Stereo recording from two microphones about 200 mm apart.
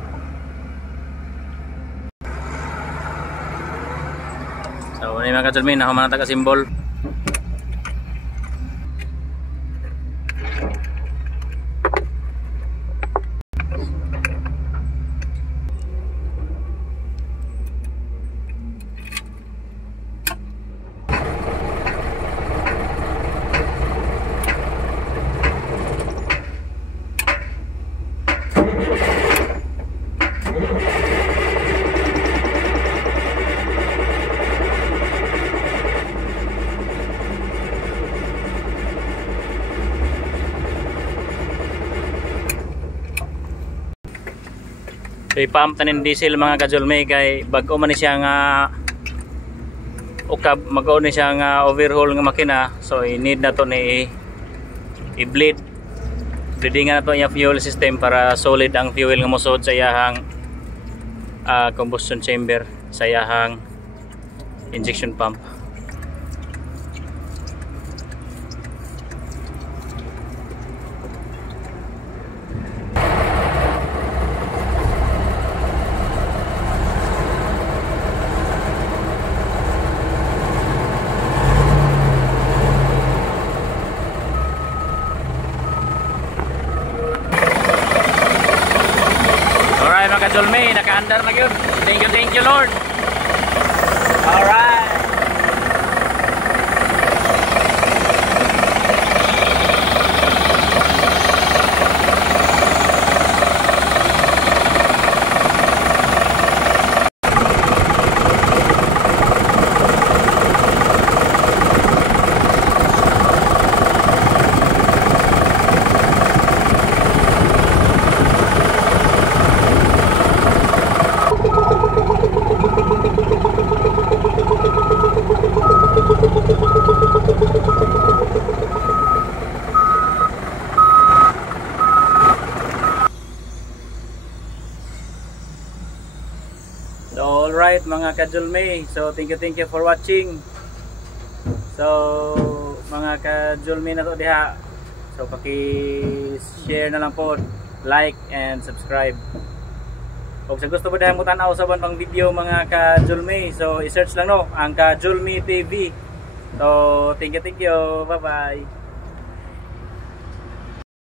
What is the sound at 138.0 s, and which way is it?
Speech, 20° right (ahead or behind).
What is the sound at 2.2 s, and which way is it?
Vehicle, 5° left (ahead or behind).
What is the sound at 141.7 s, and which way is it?
Speech, 15° right (ahead or behind).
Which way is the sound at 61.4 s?
5° right (ahead or behind).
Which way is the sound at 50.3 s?
5° right (ahead or behind).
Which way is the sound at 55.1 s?
5° right (ahead or behind).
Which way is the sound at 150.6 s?
15° right (ahead or behind).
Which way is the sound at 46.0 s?
5° right (ahead or behind).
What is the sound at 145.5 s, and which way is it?
Speech, 15° right (ahead or behind).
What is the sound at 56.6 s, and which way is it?
Speech, 5° right (ahead or behind).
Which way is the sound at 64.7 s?
5° right (ahead or behind).